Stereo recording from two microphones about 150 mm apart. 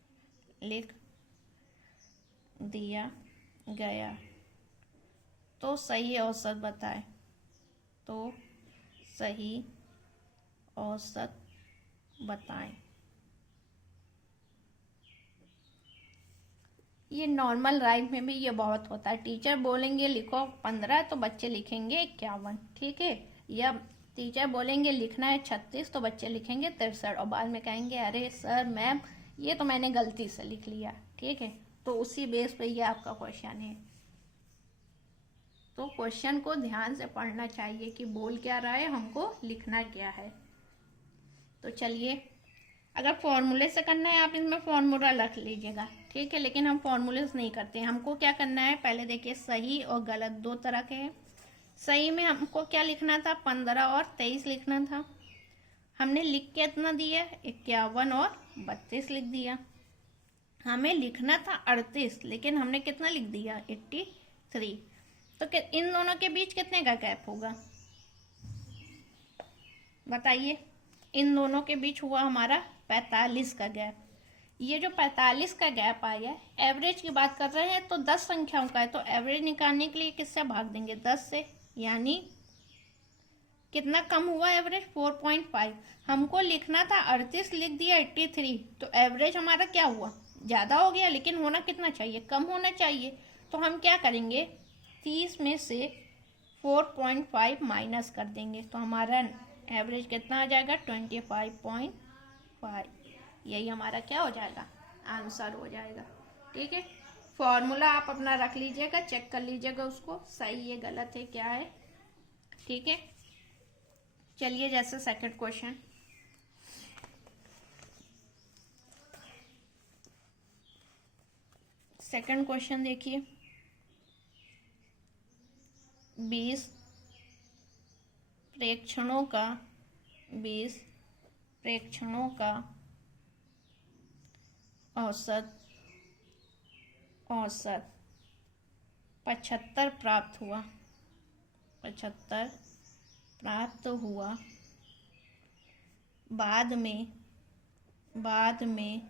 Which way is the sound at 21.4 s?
25° right (ahead or behind).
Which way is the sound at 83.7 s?
45° right (ahead or behind).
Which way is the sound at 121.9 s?
50° right (ahead or behind).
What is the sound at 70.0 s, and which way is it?
A woman's voice, 40° right (ahead or behind).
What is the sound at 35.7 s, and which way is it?
A woman's voice, 25° right (ahead or behind).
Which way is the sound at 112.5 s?
35° right (ahead or behind).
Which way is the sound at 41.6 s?
30° right (ahead or behind).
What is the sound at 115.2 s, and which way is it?
A woman's voice, 25° right (ahead or behind).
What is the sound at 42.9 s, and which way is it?
A woman's voice, 35° right (ahead or behind).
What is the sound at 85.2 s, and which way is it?
A woman's voice, 40° right (ahead or behind).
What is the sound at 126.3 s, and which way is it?
A woman's voice, 45° right (ahead or behind).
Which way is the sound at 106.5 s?
25° right (ahead or behind).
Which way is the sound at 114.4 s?
40° right (ahead or behind).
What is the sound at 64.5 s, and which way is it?
A woman's voice, 45° right (ahead or behind).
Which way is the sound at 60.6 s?
45° right (ahead or behind).